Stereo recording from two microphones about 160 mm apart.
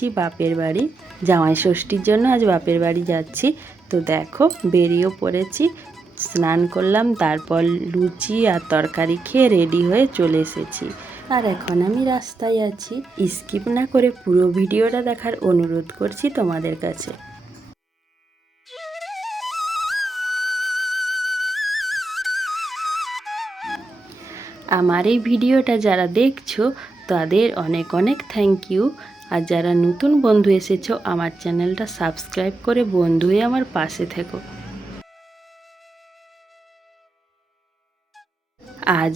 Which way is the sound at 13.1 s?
15° right (ahead or behind).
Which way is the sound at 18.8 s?
Centre (ahead or behind).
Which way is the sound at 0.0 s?
15° right (ahead or behind).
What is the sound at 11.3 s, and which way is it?
A woman's voice, 25° right (ahead or behind).